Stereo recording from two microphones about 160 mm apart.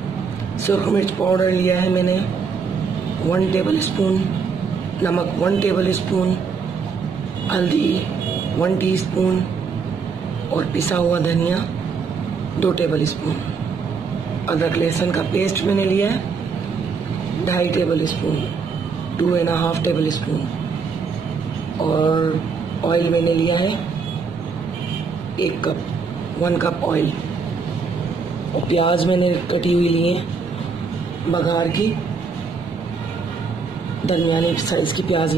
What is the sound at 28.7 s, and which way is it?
Speech, 35° left (ahead or behind).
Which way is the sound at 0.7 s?
15° left (ahead or behind).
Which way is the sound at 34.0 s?
30° left (ahead or behind).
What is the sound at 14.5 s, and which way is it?
Speech, 15° left (ahead or behind).